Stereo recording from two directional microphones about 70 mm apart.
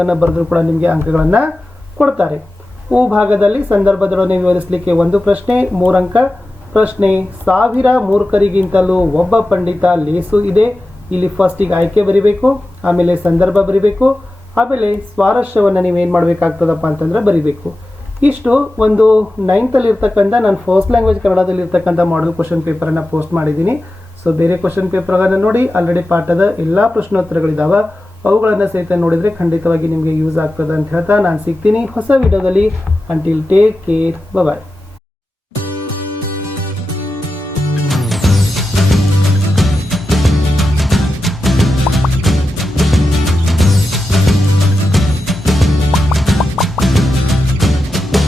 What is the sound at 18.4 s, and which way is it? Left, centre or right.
Speech, centre.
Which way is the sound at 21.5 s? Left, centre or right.
Centre.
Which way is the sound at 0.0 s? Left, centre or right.
Centre.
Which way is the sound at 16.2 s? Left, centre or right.
Centre.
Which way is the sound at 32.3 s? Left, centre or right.
Centre.